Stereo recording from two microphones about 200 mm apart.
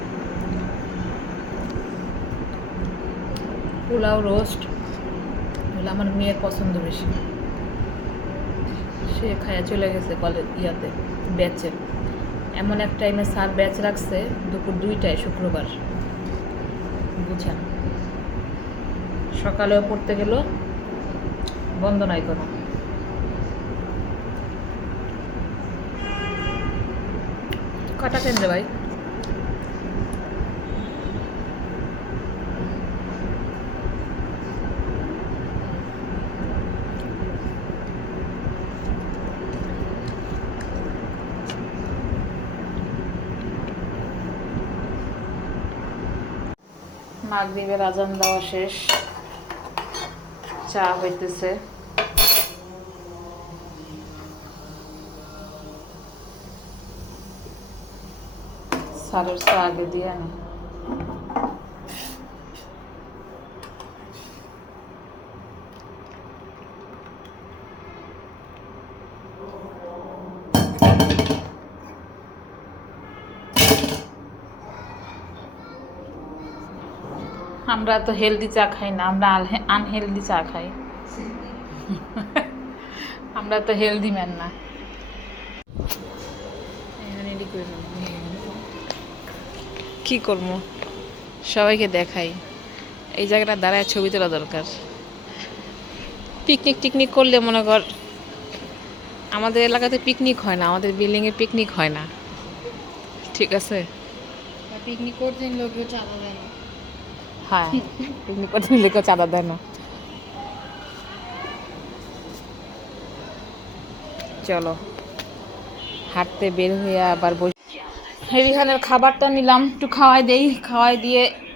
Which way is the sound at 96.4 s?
10° right (ahead or behind).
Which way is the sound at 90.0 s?
5° left (ahead or behind).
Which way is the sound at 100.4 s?
20° left (ahead or behind).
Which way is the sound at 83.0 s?
25° right (ahead or behind).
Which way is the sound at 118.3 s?
20° right (ahead or behind).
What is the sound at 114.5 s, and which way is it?
A woman's voice, 10° right (ahead or behind).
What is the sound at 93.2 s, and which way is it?
Speech, 15° left (ahead or behind).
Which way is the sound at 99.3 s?
5° left (ahead or behind).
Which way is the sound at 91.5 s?
5° right (ahead or behind).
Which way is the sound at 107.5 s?
25° right (ahead or behind).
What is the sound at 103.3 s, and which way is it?
Speech, 10° left (ahead or behind).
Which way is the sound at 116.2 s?
Centre (ahead or behind).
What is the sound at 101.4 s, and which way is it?
Speech, centre (ahead or behind).